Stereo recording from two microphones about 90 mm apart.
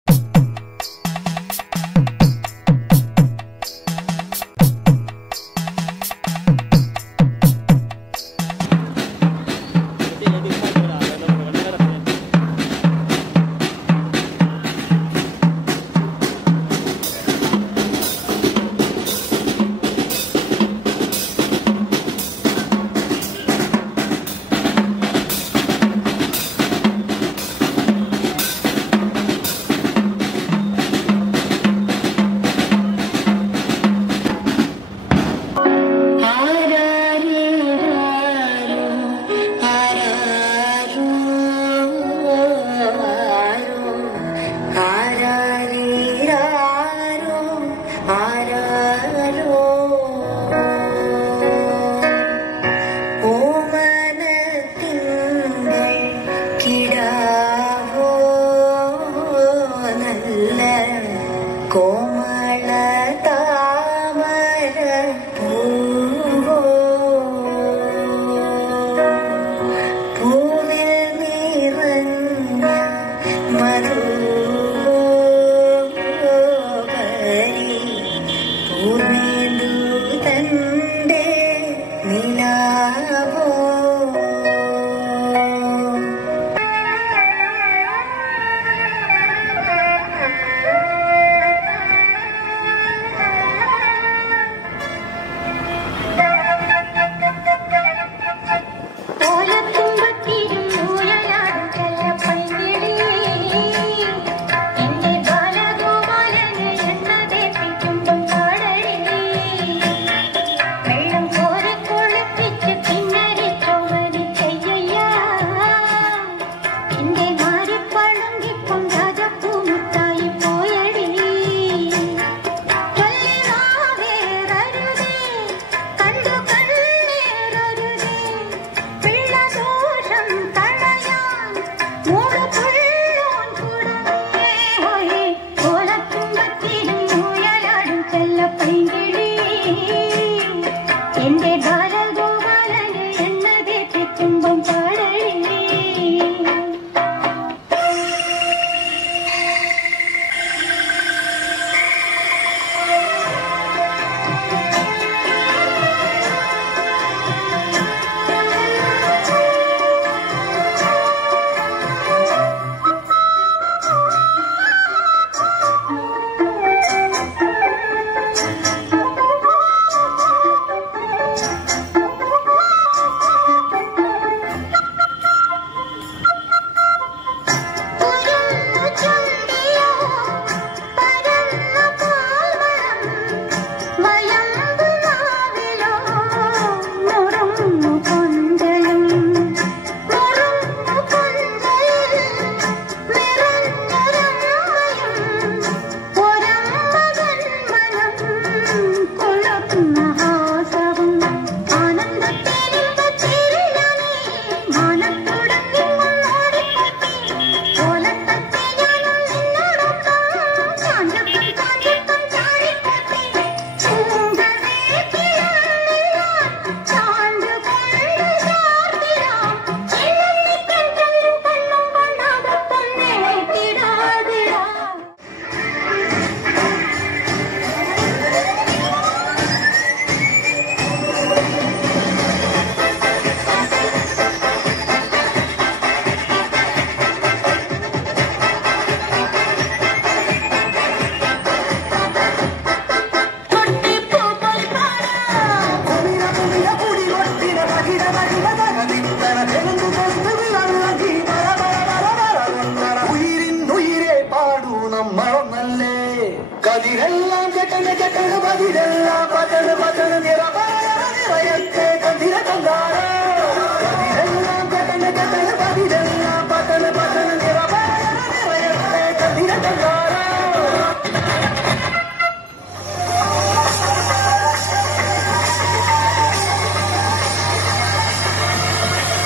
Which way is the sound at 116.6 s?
55° right (ahead or behind).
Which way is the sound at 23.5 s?
30° right (ahead or behind).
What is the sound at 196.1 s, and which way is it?
Music, 35° right (ahead or behind).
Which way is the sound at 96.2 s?
40° right (ahead or behind).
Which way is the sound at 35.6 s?
55° right (ahead or behind).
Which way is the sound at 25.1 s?
Centre (ahead or behind).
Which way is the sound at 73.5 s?
35° right (ahead or behind).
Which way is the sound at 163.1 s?
35° right (ahead or behind).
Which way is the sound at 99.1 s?
40° right (ahead or behind).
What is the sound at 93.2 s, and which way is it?
Music, 40° right (ahead or behind).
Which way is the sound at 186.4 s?
25° right (ahead or behind).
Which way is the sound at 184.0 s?
40° right (ahead or behind).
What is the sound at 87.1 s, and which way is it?
Music, 30° right (ahead or behind).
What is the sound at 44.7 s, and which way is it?
Music, 40° right (ahead or behind).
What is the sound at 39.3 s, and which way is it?
Music, 55° right (ahead or behind).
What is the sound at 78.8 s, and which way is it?
Music, 40° right (ahead or behind).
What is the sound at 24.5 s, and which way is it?
Drum, 15° right (ahead or behind).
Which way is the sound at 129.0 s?
40° right (ahead or behind).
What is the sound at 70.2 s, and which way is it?
Music, 40° right (ahead or behind).